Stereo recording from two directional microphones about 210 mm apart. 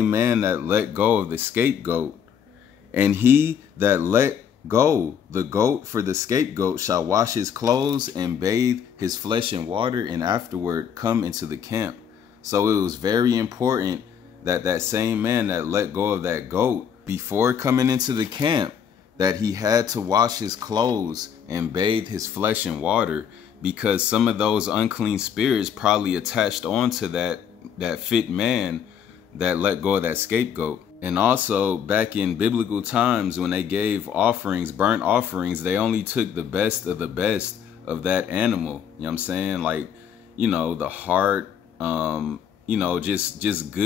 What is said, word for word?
man that let go of the scapegoat, and he that let go the goat for the scapegoat shall wash his clothes and bathe his flesh in water, and afterward come into the camp. So it was very important that that same man that let go of that goat, before coming into the camp, that he had to wash his clothes and bathe his flesh in water, because some of those unclean spirits probably attached onto that that fit man that let go of that scapegoat. And also, back in biblical times, when they gave offerings, burnt offerings, they only took the best of the best of that animal. You know what I'm saying? Like, you know, the heart, um, you know, just just good.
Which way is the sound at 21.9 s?
20° right (ahead or behind).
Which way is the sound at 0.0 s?
10° right (ahead or behind).